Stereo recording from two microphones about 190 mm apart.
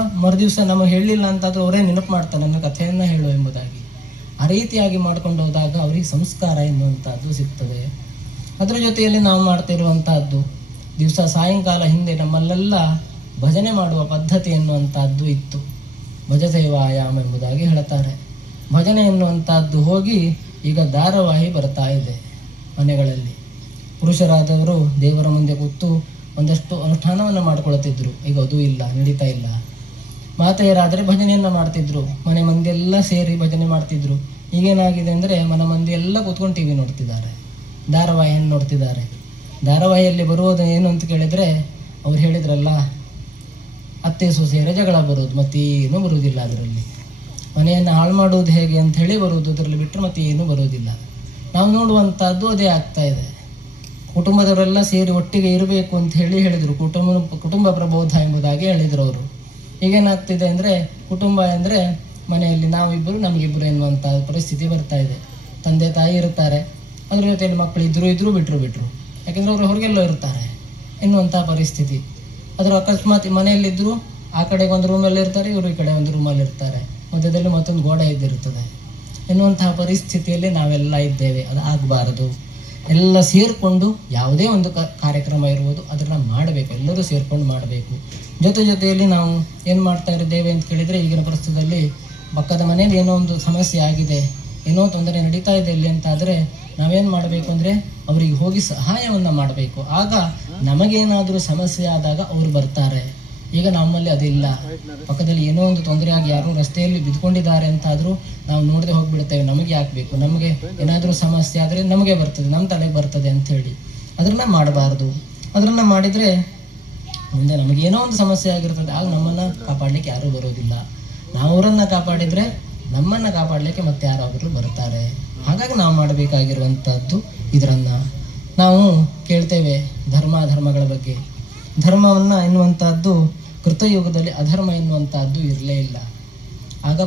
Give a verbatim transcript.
ಮರುದಿವಸ ನಮಗೆ ಹೇಳಲಿಲ್ಲ ಅಂತಾದರೂ ಅವರೇ ನೆನಪು ಮಾಡ್ತಾರೆ ನನ್ನ ಕಥೆಯನ್ನು ಹೇಳು ಎಂಬುದಾಗಿ. ಆ ರೀತಿಯಾಗಿ ಮಾಡ್ಕೊಂಡು ಹೋದಾಗ ಅವರಿಗೆ ಸಂಸ್ಕಾರ ಎನ್ನುವಂಥದ್ದು ಸಿಗ್ತದೆ. ಅದರ ಜೊತೆಯಲ್ಲಿ ನಾವು ಮಾಡ್ತಿರುವಂತಹದ್ದು ದಿವಸ ಸಾಯಂಕಾಲ ಹಿಂದೆ ನಮ್ಮಲ್ಲೆಲ್ಲ ಭಜನೆ ಮಾಡುವ ಪದ್ಧತಿ ಎನ್ನುವಂಥದ್ದು ಇತ್ತು. ಭಜಸೇವಾಯಾಮ ಎಂಬುದಾಗಿ ಹೇಳ್ತಾರೆ. ಭಜನೆ ಎನ್ನುವಂಥದ್ದು ಹೋಗಿ ಈಗ ಧಾರಾವಾಹಿ ಬರ್ತಾ ಇದೆ ಮನೆಗಳಲ್ಲಿ. ಪುರುಷರಾದವರು ದೇವರ ಮುಂದೆ ಕೂತು ಒಂದಷ್ಟು ಅನುಷ್ಠಾನವನ್ನು ಮಾಡ್ಕೊಳ್ತಿದ್ರು. ಈಗ ಅದು ಇಲ್ಲ, ನಡೀತಾ ಇಲ್ಲ. ಮಾತೆಯರಾದರೆ ಭಜನೆಯನ್ನು ಮಾಡ್ತಿದ್ರು, ಮನೆ ಮಂದಿ ಎಲ್ಲ ಸೇರಿ ಭಜನೆ ಮಾಡ್ತಿದ್ರು. ಈಗೇನಾಗಿದೆ ಅಂದರೆ ಮನೆ ಮಂದಿ ಎಲ್ಲ ಕೂತ್ಕೊಂಡು ಟಿ ವಿ ನೋಡ್ತಿದ್ದಾರೆ, ಧಾರಾವಾಹಿಯನ್ನು ನೋಡ್ತಿದ್ದಾರೆ. ಧಾರಾವಾಹಿಯಲ್ಲಿ ಬರುವುದು ಏನು ಅಂತ ಕೇಳಿದರೆ ಅವ್ರು ಹೇಳಿದ್ರಲ್ಲ, ಅತ್ತೆ ಸೊಸೆಯರ ಜಗಳ ಬರೋದು, ಮತ್ತೇನೂ ಬರುವುದಿಲ್ಲ ಅದರಲ್ಲಿ. ಮನೆಯನ್ನು ಹಾಳು ಮಾಡುವುದು ಹೇಗೆ ಅಂತ ಹೇಳಿ ಬರುವುದು, ಅದರಲ್ಲಿ ಬಿಟ್ಟರೆ ಮತ್ತೆ ಏನೂ ಬರೋದಿಲ್ಲ. ನಾವು ನೋಡುವಂಥದ್ದು ಅದೇ ಆಗ್ತಾ ಇದೆ. ಕುಟುಂಬದವರೆಲ್ಲ ಸೇರಿ ಒಟ್ಟಿಗೆ ಇರಬೇಕು ಅಂತ ಹೇಳಿ ಹೇಳಿದರು. ಕುಟುಂಬ ಕುಟುಂಬ ಪ್ರಬೋಧ ಎಂಬುದಾಗಿ ಹೇಳಿದರು ಅವರು. ಈಗೇನಾಗ್ತಿದೆ ಅಂದರೆ ಕುಟುಂಬ ಅಂದರೆ ಮನೆಯಲ್ಲಿ ನಾವಿಬ್ಬರು ನಮಗಿಬ್ಬರು ಎನ್ನುವಂಥ ಪರಿಸ್ಥಿತಿ ಬರ್ತಾ ಇದೆ. ತಂದೆ ತಾಯಿ ಇರ್ತಾರೆ, ಅದ್ರ ಜೊತೆಯಲ್ಲಿ ಮಕ್ಕಳು ಇದ್ದರೂ ಇದ್ದರೂ ಬಿಟ್ಟರು ಬಿಟ್ಟರು ಯಾಕೆಂದರೆ ಅವರು ಹೊರಗೆಲ್ಲೋ ಇರ್ತಾರೆ ಎನ್ನುವಂಥ ಪರಿಸ್ಥಿತಿ. ಅದರ ಅಕಸ್ಮಾತ್ ಮನೆಯಲ್ಲಿದ್ದರೂ ಆ ಕಡೆಗೆ ಒಂದು ರೂಮಲ್ಲಿ ಇರ್ತಾರೆ, ಇವರು ಈ ಕಡೆ ಒಂದು ರೂಮಲ್ಲಿ ಇರ್ತಾರೆ, ಮಧ್ಯದಲ್ಲಿ ಮತ್ತೊಂದು ಗೋಡೆ ಇದ್ದಿರ್ತದೆ ಎನ್ನುವಂತಹ ಪರಿಸ್ಥಿತಿಯಲ್ಲಿ ನಾವೆಲ್ಲ ಇದ್ದೇವೆ. ಅದು ಆಗಬಾರದು. ಎಲ್ಲ ಸೇರಿಕೊಂಡು ಯಾವುದೇ ಒಂದು ಕ ಕಾರ್ಯಕ್ರಮ ಇರುವುದು ಅದನ್ನು ಮಾಡಬೇಕು, ಎಲ್ಲರೂ ಸೇರಿಕೊಂಡು ಮಾಡಬೇಕು. ಜೊತೆ ಜೊತೆಯಲ್ಲಿ ನಾವು ಏನು ಮಾಡ್ತಾ ಇದ್ದೇವೆ ಅಂತ ಕೇಳಿದರೆ, ಈಗಿನ ಪರಿಸ್ಥಿತಿಯಲ್ಲಿ ಪಕ್ಕದ ಮನೆಯಲ್ಲಿ ಏನೋ ಒಂದು ಸಮಸ್ಯೆ ಆಗಿದೆ, ಏನೋ ತೊಂದರೆ ನಡೀತಾ ಇದೆ ಇಲ್ಲಿ ಅಂತಾದರೆ ನಾವೇನು ಮಾಡಬೇಕು ಅಂದರೆ ಅವರಿಗೆ ಹೋಗಿ ಸಹಾಯವನ್ನು ಮಾಡಬೇಕು. ಆಗ ನಮಗೇನಾದರೂ ಸಮಸ್ಯೆ ಆದಾಗ ಅವರು ಬರ್ತಾರೆ. ಈಗ ನಮ್ಮಲ್ಲಿ ಅದಿಲ್ಲ. ಪಕ್ಕದಲ್ಲಿ ಏನೋ ಒಂದು ತೊಂದರೆ ಆಗಿ ಯಾರೋ ರಸ್ತೆಯಲ್ಲಿ ಬಿದ್ದುಕೊಂಡಿದ್ದಾರೆ ಅಂತಾದರೂ ನಾವು ನೋಡದೆ ಹೋಗಿಬಿಡ್ತೇವೆ. ನಮಗೆ ಹಾಕಬೇಕು, ನಮಗೆ ಏನಾದರೂ ಸಮಸ್ಯೆ ಆದರೆ ನಮಗೆ ಬರ್ತದೆ, ನಮ್ಮ ತಲೆಗೆ ಬರ್ತದೆ ಅಂಥೇಳಿ ಅದನ್ನು ಮಾಡಬಾರ್ದು. ಅದನ್ನು ಮಾಡಿದರೆ ಮುಂದೆ ನಮಗೇನೋ ಒಂದು ಸಮಸ್ಯೆ ಆಗಿರ್ತದೆ, ಆಗ ನಮ್ಮನ್ನು ಕಾಪಾಡಲಿಕ್ಕೆ ಯಾರೂ ಬರೋದಿಲ್ಲ. ನಾವು ಅವರನ್ನು ಕಾಪಾಡಿದರೆ ನಮ್ಮನ್ನು ಕಾಪಾಡಲಿಕ್ಕೆ ಮತ್ತೆ ಯಾರಾದರೂ ಬರ್ತಾರೆ. ಹಾಗಾಗಿ ನಾವು ಮಾಡಬೇಕಾಗಿರುವಂಥದ್ದು ಇದರನ್ನು ನಾವು ಕೇಳ್ತೇವೆ. ಧರ್ಮ ಧರ್ಮಗಳ ಬಗ್ಗೆ ಧರ್ಮವನ್ನು ಎನ್ನುವಂಥದ್ದು ಕೃತಯುಗದಲ್ಲಿ ಅಧರ್ಮ ಎನ್ನುವಂಥದ್ದು ಇರಲೇ ಇಲ್ಲ. ಆಗ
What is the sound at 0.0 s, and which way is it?
A man's voice, 45° right (ahead or behind).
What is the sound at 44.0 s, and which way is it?
A man's voice, 40° right (ahead or behind).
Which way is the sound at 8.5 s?
40° right (ahead or behind).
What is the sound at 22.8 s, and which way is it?
A man's voice, 45° right (ahead or behind).